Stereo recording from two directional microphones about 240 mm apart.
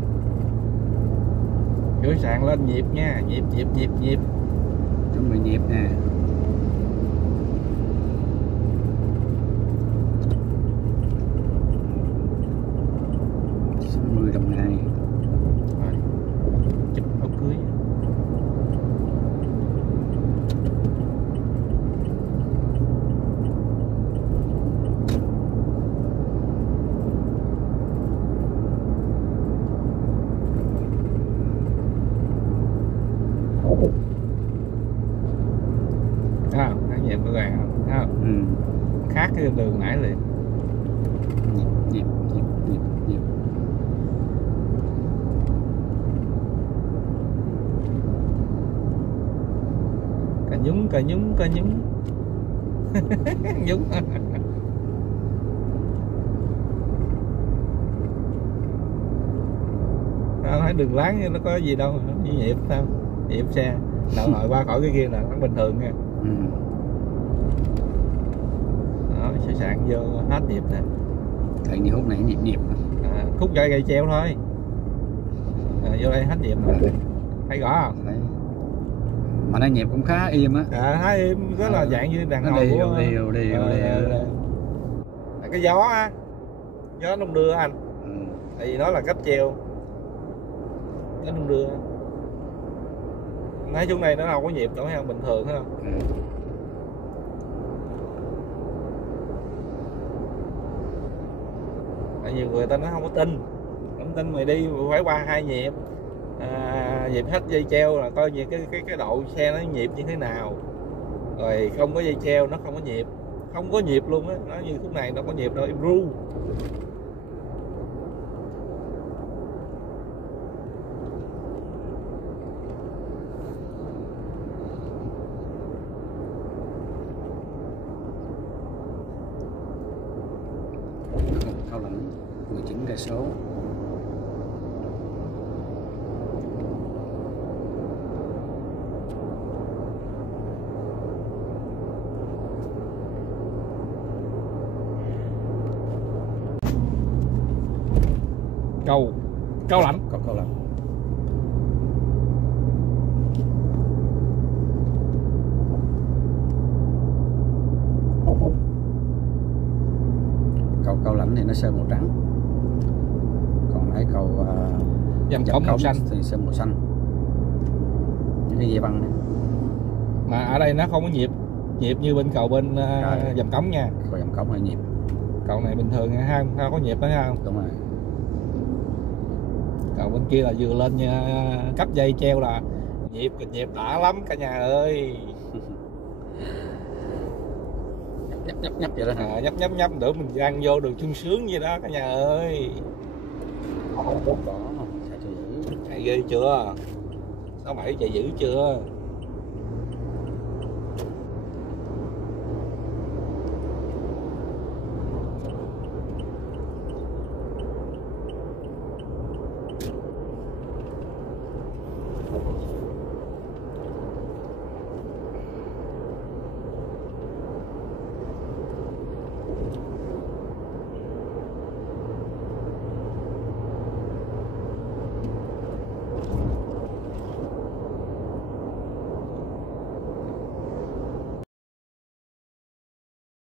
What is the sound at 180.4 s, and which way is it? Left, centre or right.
Speech, right.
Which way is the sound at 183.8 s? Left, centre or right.
Right.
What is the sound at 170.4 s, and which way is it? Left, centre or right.
Speech, right.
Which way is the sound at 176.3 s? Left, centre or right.
Right.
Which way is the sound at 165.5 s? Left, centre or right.
Right.